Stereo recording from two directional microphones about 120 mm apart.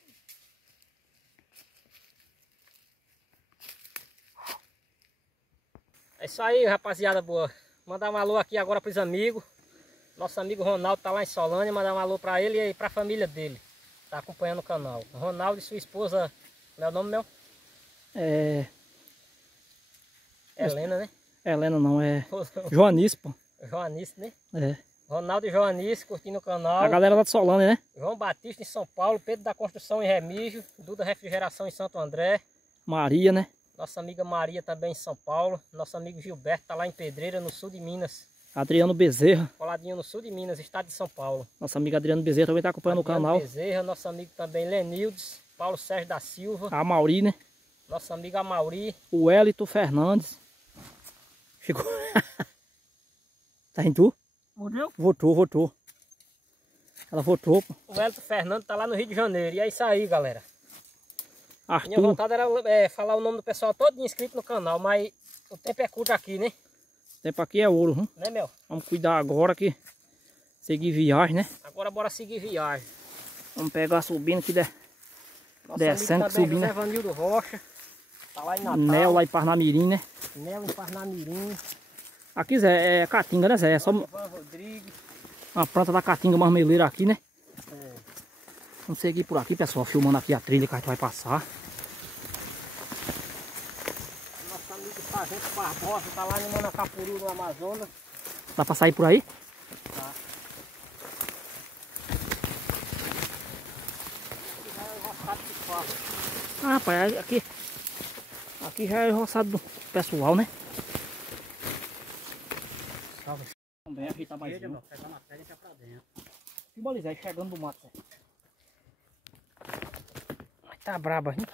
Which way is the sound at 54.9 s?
20° right (ahead or behind).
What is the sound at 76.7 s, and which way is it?
Speech, 10° right (ahead or behind).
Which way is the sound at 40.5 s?
10° right (ahead or behind).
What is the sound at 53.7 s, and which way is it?
Speech, 20° right (ahead or behind).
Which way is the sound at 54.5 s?
5° right (ahead or behind).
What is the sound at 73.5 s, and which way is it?
Speech, 20° right (ahead or behind).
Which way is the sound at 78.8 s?
30° right (ahead or behind).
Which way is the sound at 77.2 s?
5° left (ahead or behind).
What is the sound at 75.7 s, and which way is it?
Speech, 10° right (ahead or behind).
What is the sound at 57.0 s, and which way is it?
Speech, 15° right (ahead or behind).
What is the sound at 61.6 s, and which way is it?
Speech, 10° right (ahead or behind).